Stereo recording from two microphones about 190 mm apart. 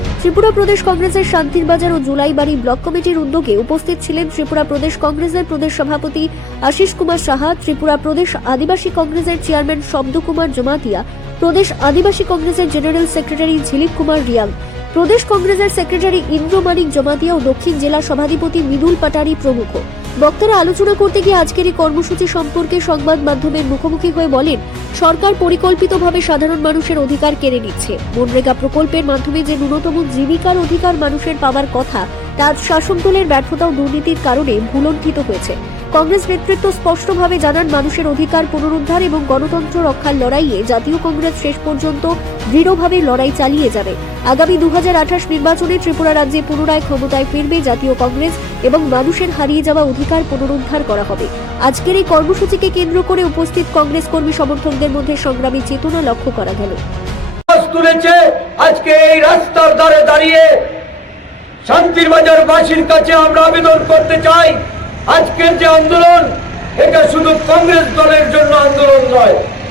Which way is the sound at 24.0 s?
15° left (ahead or behind).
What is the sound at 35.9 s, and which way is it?
Speech, 15° left (ahead or behind).